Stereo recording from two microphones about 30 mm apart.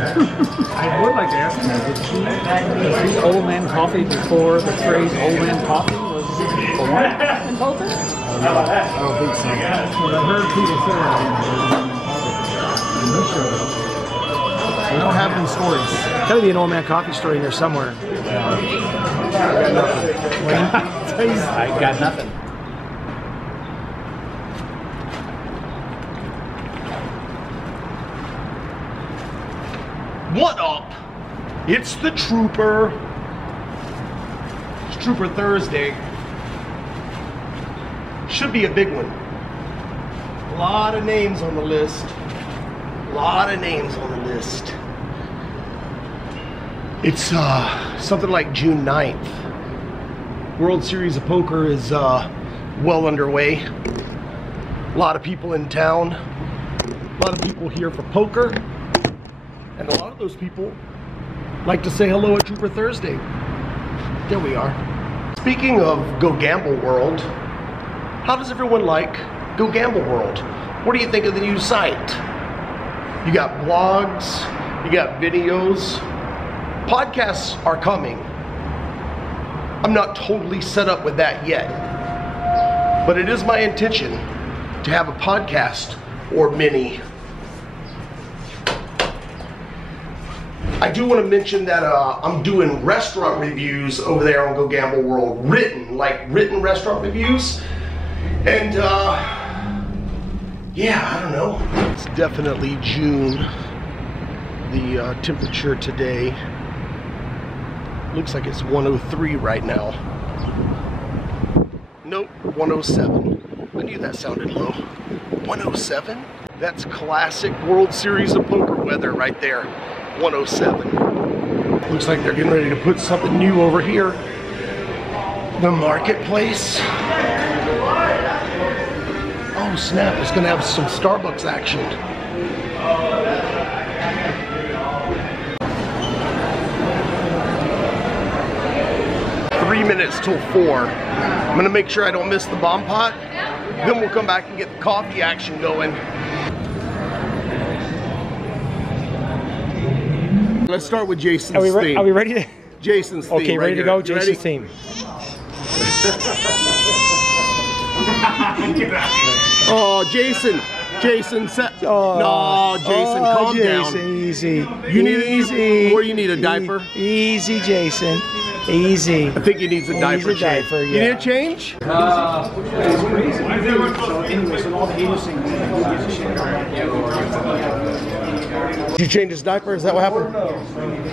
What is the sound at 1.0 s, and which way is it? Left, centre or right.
Speech, centre.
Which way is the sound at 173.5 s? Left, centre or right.
Centre.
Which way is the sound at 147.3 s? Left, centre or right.
Centre.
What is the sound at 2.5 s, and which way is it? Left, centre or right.
A man's voice, centre.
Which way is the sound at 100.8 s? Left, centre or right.
Centre.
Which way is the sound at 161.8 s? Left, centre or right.
Left.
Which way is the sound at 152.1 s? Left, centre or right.
Centre.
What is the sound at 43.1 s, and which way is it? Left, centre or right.
Speech, centre.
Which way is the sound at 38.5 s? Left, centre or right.
Centre.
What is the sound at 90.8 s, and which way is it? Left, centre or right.
A man's voice, centre.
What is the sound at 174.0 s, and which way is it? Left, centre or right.
A man's voice, centre.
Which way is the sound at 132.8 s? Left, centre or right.
Centre.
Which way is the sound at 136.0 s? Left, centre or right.
Centre.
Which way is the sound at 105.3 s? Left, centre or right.
Centre.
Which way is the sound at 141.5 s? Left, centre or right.
Centre.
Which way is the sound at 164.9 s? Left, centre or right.
Centre.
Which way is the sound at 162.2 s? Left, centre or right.
Centre.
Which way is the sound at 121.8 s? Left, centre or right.
Centre.